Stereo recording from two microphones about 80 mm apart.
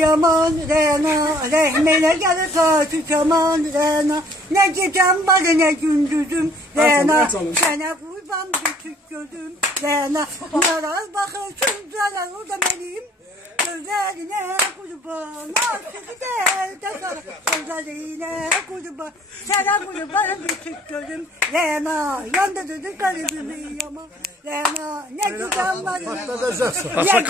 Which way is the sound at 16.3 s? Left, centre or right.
Right.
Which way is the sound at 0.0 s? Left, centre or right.
Right.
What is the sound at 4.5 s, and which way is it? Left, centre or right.
Speech, right.